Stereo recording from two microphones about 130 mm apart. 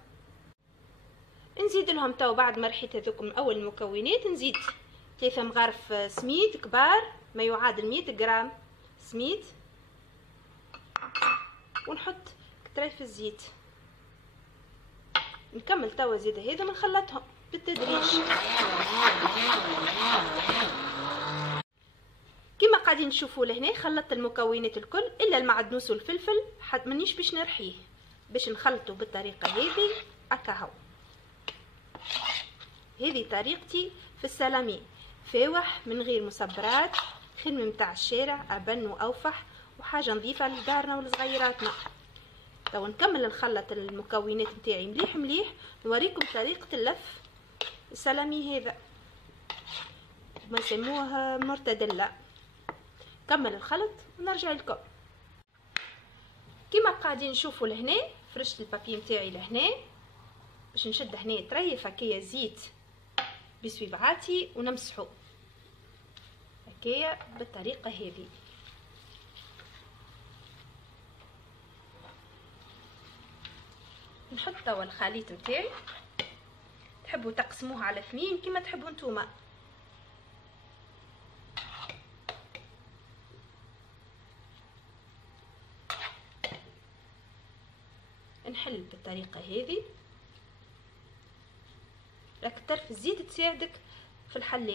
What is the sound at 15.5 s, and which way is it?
A woman's voice, 30° left (ahead or behind).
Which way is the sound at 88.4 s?
35° left (ahead or behind).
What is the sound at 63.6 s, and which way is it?
A woman's voice, 35° left (ahead or behind).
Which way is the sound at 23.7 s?
20° left (ahead or behind).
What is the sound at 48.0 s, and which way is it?
A woman's voice, 25° left (ahead or behind).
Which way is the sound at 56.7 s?
20° left (ahead or behind).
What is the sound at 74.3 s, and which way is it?
A woman's voice, 25° left (ahead or behind).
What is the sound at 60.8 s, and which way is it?
A woman's voice, 20° left (ahead or behind).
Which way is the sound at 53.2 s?
25° left (ahead or behind).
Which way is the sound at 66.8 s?
25° left (ahead or behind).